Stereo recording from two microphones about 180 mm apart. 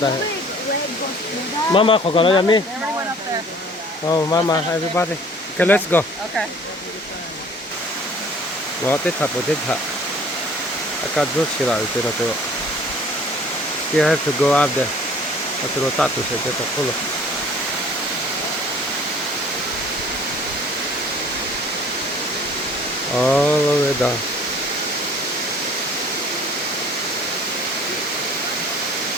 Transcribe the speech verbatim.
Mama, coconut yummy. Oh, Mama, everybody. Okay, let's go. Okay. 我得擦，我得擦。I got those here. I said that. You have to go up there. I said that to say that follow. All the way down.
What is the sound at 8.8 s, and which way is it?
Speech, 10° left (ahead or behind).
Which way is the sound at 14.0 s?
5° left (ahead or behind).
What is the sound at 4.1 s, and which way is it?
Speech, 20° left (ahead or behind).